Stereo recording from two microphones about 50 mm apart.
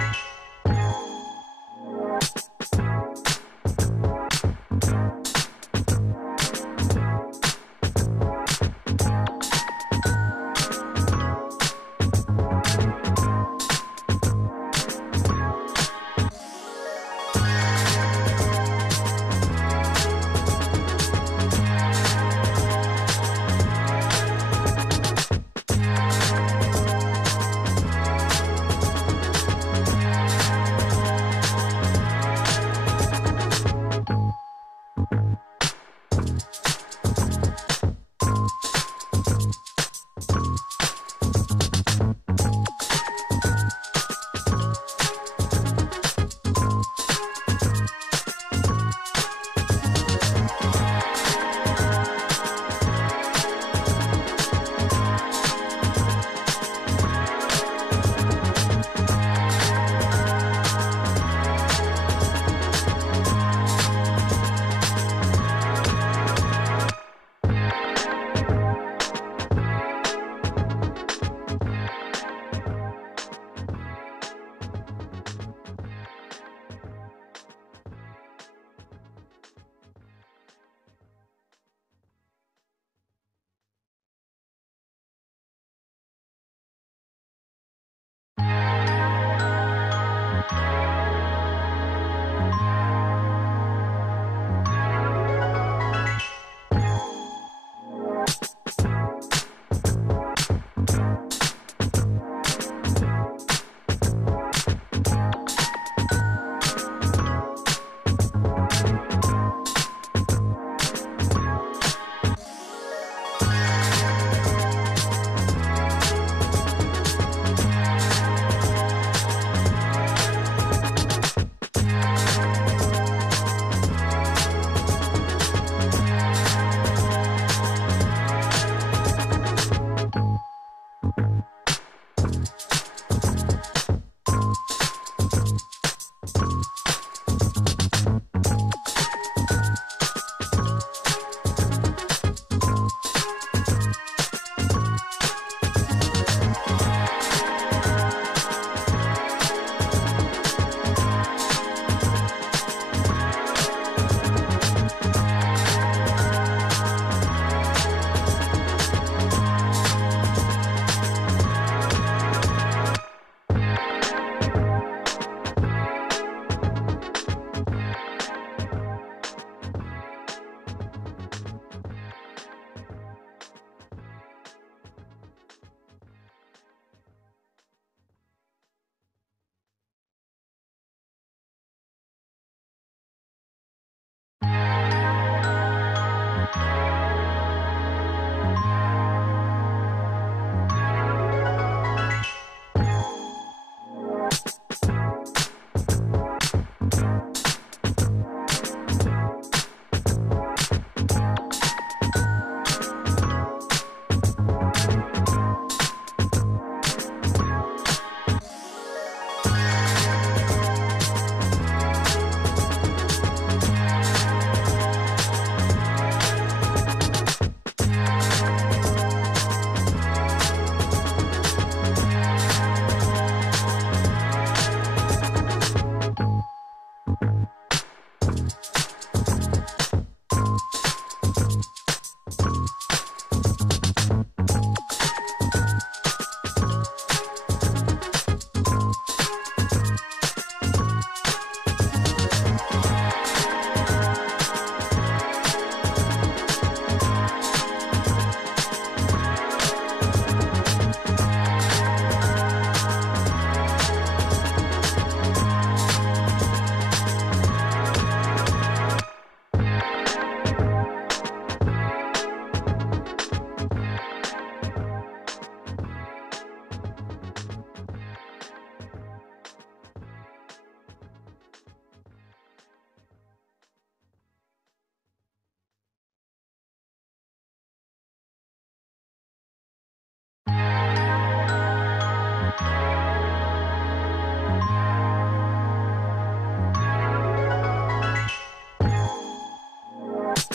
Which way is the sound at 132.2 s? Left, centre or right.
Centre.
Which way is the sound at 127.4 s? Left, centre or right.
Centre.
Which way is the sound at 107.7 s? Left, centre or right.
Centre.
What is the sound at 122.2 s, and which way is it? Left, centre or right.
Music, centre.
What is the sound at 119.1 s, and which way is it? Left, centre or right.
Music, centre.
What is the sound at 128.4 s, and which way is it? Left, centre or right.
Music, centre.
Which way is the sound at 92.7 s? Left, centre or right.
Centre.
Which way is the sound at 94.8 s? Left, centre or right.
Centre.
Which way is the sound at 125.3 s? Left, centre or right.
Centre.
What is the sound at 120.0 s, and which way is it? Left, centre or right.
Music, centre.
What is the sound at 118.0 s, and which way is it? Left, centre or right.
Music, centre.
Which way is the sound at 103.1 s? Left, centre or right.
Centre.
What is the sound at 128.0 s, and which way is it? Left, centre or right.
Music, centre.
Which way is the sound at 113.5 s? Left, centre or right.
Centre.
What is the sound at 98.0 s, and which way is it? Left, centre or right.
Music, centre.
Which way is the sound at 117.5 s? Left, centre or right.
Centre.